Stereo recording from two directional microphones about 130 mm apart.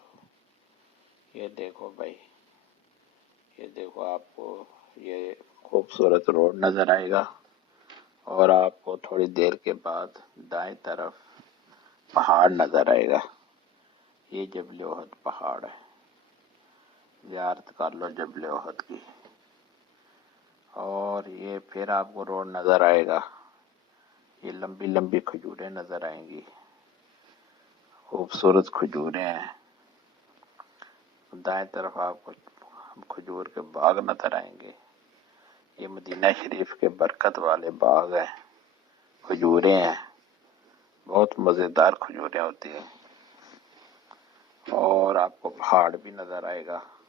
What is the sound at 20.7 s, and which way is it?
Speech, 25° right (ahead or behind).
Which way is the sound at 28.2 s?
30° right (ahead or behind).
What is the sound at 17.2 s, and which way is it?
Speech, 35° right (ahead or behind).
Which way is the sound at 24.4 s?
30° right (ahead or behind).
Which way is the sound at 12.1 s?
30° right (ahead or behind).